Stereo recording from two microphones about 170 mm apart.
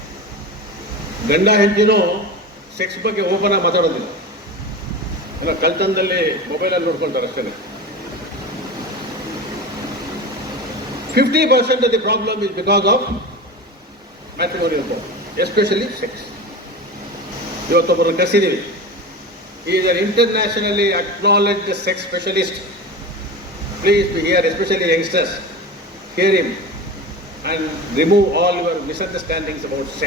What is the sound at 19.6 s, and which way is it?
A man's voice, 70° right (ahead or behind).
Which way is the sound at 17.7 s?
70° right (ahead or behind).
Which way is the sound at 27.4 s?
70° right (ahead or behind).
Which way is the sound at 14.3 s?
70° right (ahead or behind).